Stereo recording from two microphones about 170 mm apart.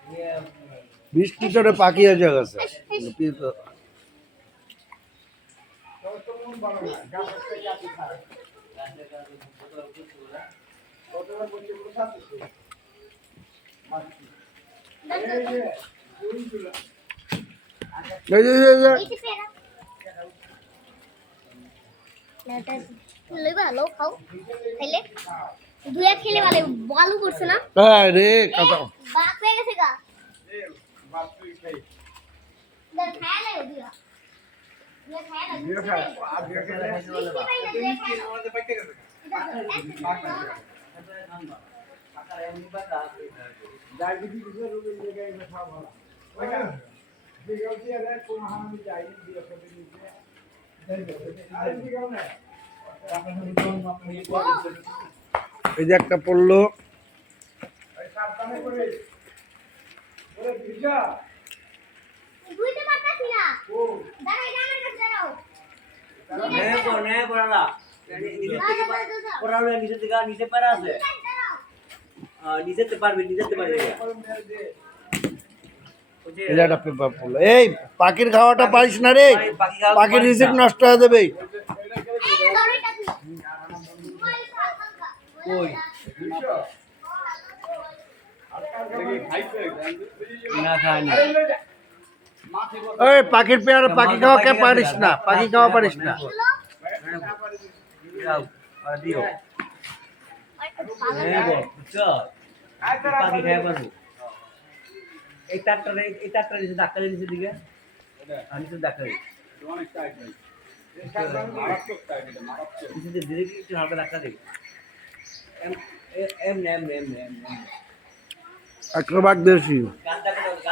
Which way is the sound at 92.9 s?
5° left (ahead or behind).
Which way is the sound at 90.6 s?
50° right (ahead or behind).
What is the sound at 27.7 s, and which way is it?
A child's voice, centre (ahead or behind).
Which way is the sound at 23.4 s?
55° left (ahead or behind).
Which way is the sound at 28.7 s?
30° right (ahead or behind).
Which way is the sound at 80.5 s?
Centre (ahead or behind).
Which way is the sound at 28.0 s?
15° right (ahead or behind).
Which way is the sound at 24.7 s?
Centre (ahead or behind).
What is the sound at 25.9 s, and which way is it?
A child's voice, 35° right (ahead or behind).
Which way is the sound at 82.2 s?
30° left (ahead or behind).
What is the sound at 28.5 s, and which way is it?
A child's voice, 35° right (ahead or behind).